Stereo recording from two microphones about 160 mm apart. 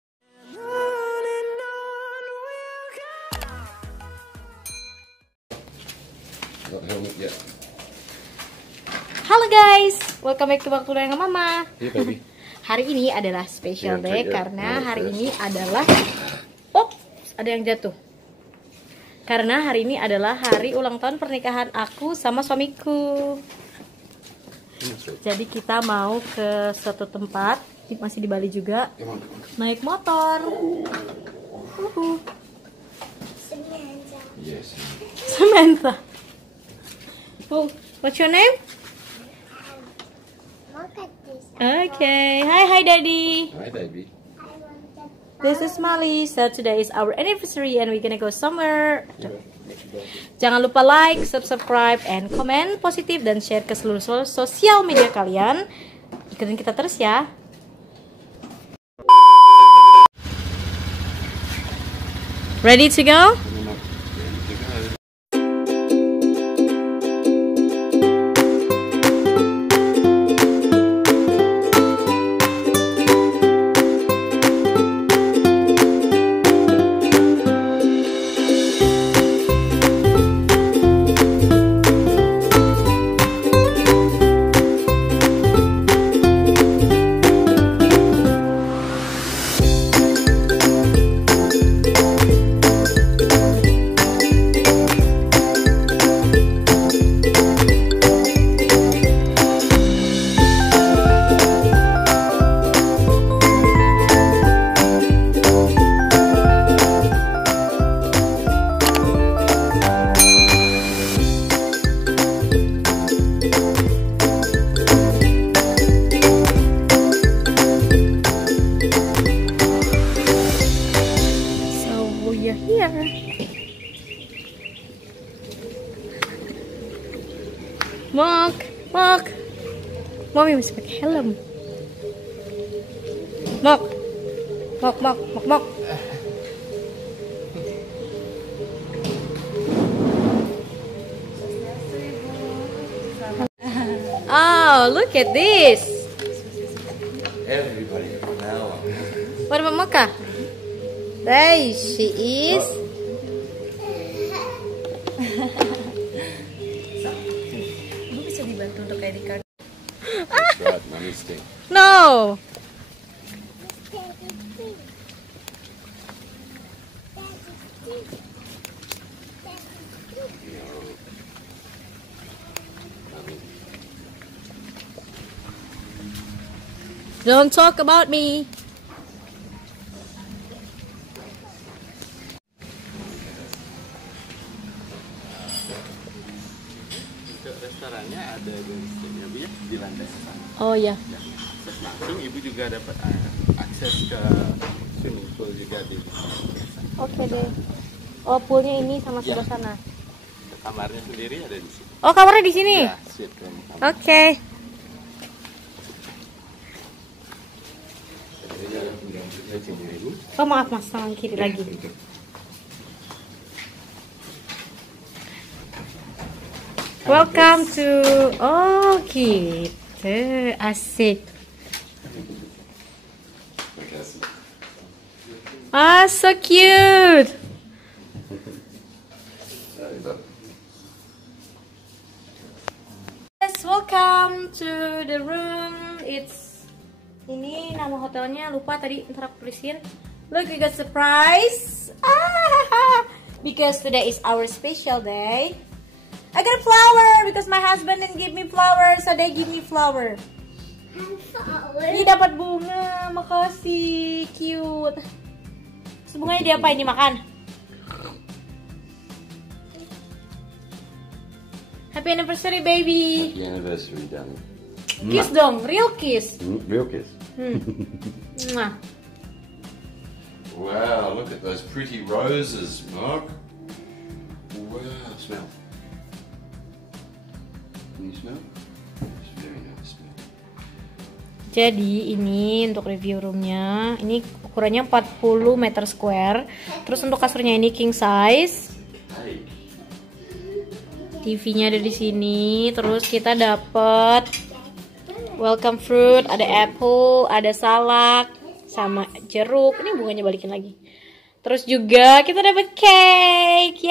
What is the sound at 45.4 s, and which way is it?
A woman's voice, 20° right (ahead or behind).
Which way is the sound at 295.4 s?
Centre (ahead or behind).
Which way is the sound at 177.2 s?
30° right (ahead or behind).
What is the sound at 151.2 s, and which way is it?
A child's voice, 20° right (ahead or behind).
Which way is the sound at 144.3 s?
Centre (ahead or behind).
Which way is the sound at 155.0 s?
40° right (ahead or behind).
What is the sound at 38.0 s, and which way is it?
Speech, 60° right (ahead or behind).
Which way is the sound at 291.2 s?
5° right (ahead or behind).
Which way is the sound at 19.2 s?
5° right (ahead or behind).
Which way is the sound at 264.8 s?
5° right (ahead or behind).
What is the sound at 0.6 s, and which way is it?
Music, centre (ahead or behind).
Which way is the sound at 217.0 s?
10° right (ahead or behind).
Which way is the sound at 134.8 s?
10° left (ahead or behind).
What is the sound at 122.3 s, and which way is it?
Music, 15° right (ahead or behind).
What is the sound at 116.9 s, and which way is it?
Music, centre (ahead or behind).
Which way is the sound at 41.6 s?
60° right (ahead or behind).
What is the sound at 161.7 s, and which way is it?
Speech, 5° left (ahead or behind).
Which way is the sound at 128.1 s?
5° right (ahead or behind).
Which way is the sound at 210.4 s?
5° right (ahead or behind).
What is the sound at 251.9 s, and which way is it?
A woman's voice, 20° left (ahead or behind).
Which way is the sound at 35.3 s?
10° right (ahead or behind).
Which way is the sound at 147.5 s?
20° right (ahead or behind).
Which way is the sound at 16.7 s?
5° right (ahead or behind).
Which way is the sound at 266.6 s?
15° left (ahead or behind).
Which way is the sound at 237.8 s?
10° left (ahead or behind).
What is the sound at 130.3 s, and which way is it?
Speech, 10° right (ahead or behind).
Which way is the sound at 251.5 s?
45° left (ahead or behind).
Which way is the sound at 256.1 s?
10° left (ahead or behind).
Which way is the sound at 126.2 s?
5° right (ahead or behind).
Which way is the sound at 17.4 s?
Centre (ahead or behind).